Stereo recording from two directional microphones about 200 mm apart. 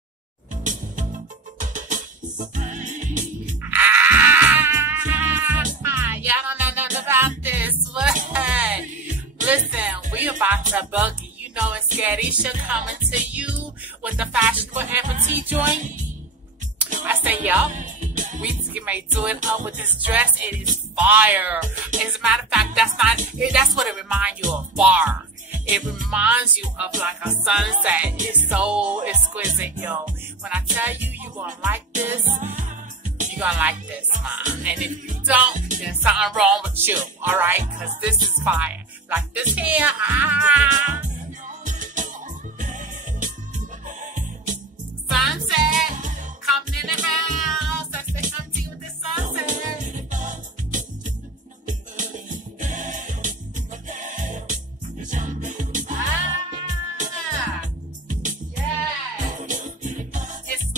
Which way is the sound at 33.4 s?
5° right (ahead or behind).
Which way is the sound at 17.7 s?
40° right (ahead or behind).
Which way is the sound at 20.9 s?
10° right (ahead or behind).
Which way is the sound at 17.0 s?
10° right (ahead or behind).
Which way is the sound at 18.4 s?
5° right (ahead or behind).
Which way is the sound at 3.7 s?
10° right (ahead or behind).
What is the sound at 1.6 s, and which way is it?
Music, 40° right (ahead or behind).